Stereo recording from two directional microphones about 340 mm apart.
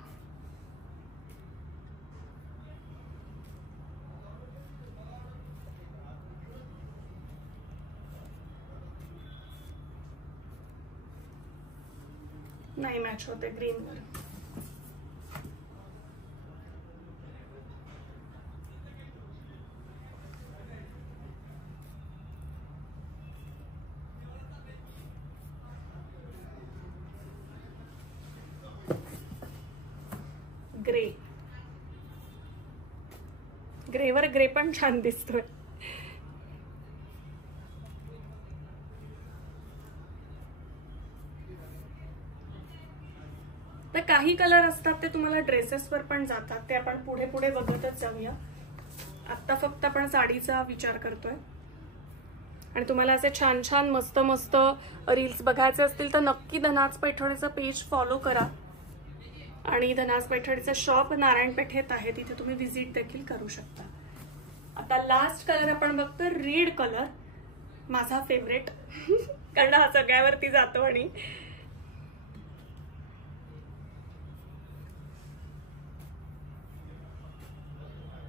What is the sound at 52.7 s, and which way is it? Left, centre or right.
A woman's voice, right.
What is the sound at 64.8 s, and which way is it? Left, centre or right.
A woman's voice, right.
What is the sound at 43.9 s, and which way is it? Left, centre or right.
A woman's voice, right.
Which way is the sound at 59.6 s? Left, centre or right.
Right.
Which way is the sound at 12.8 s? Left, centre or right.
Right.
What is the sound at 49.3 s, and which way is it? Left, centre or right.
A woman's voice, right.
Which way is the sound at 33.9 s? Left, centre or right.
Right.